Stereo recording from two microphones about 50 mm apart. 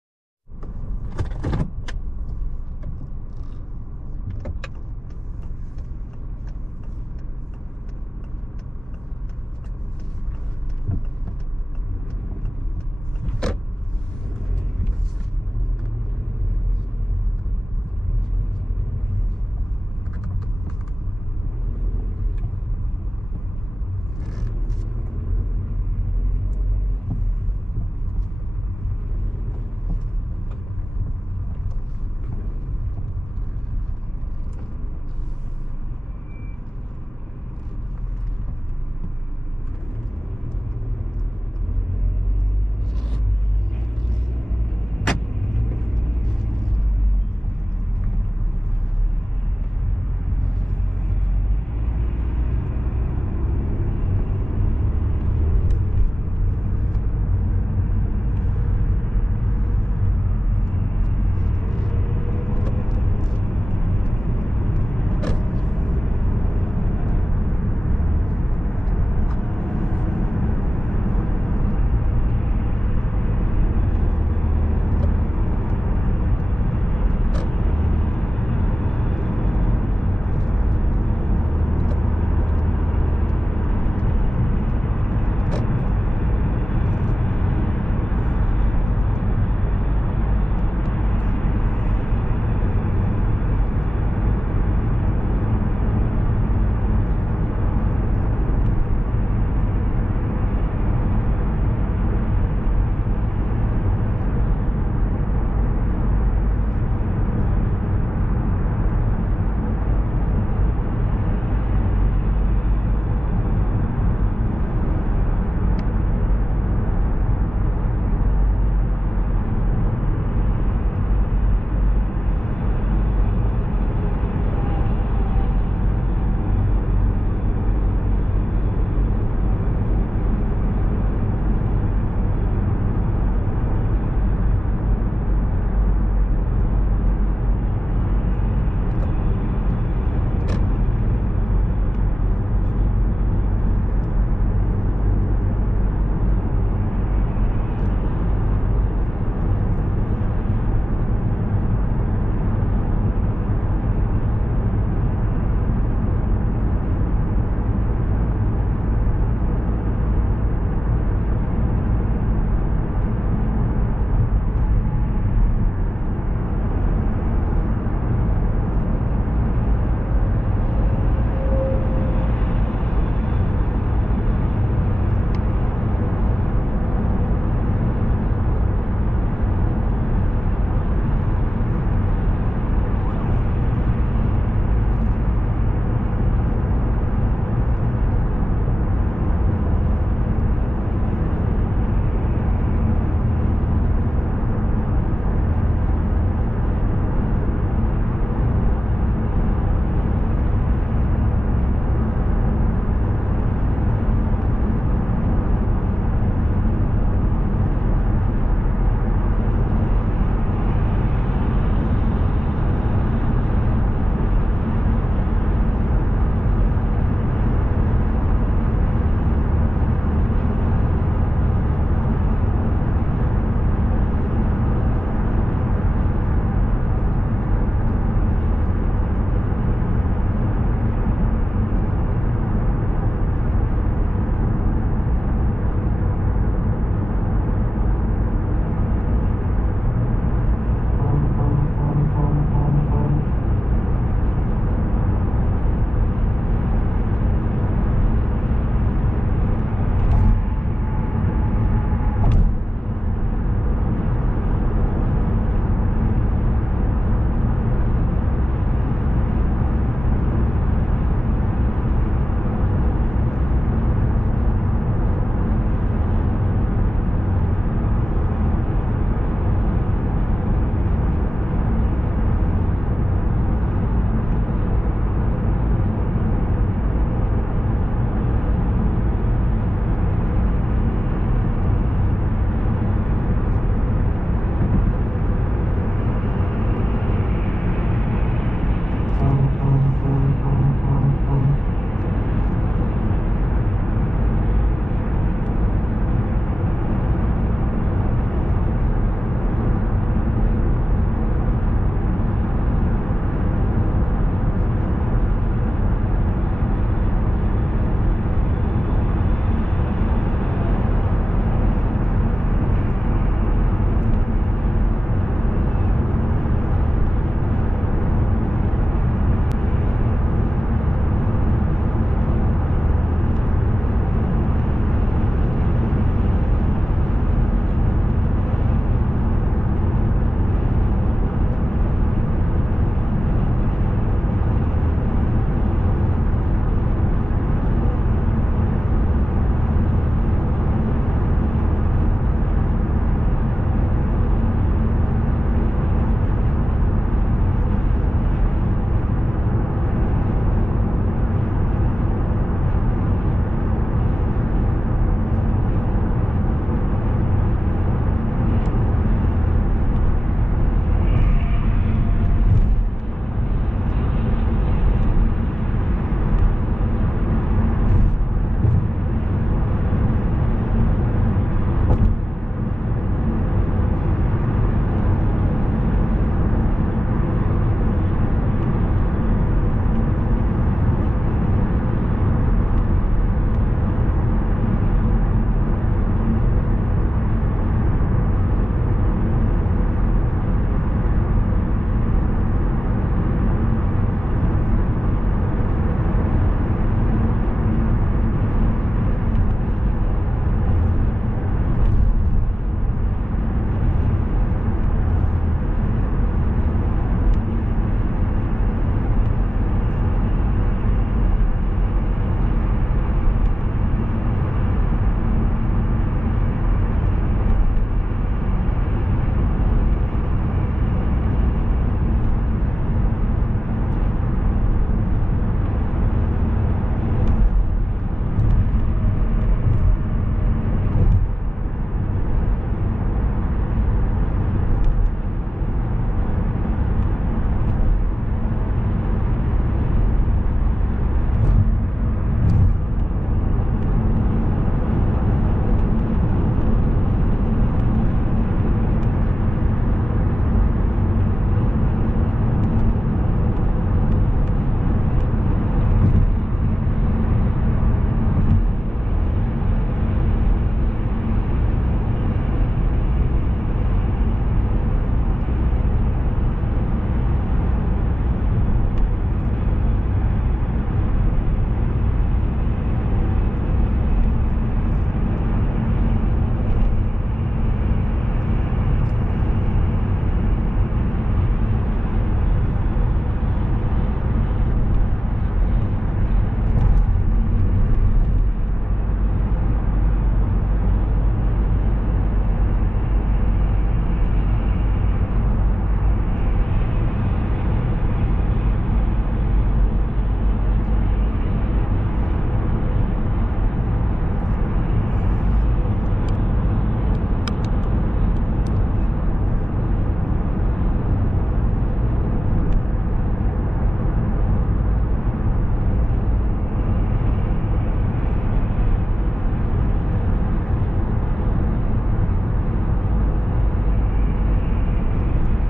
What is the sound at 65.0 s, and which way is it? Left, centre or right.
Vehicle, centre.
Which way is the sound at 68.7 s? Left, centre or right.
Centre.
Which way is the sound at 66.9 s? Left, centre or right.
Centre.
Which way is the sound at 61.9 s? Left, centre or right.
Centre.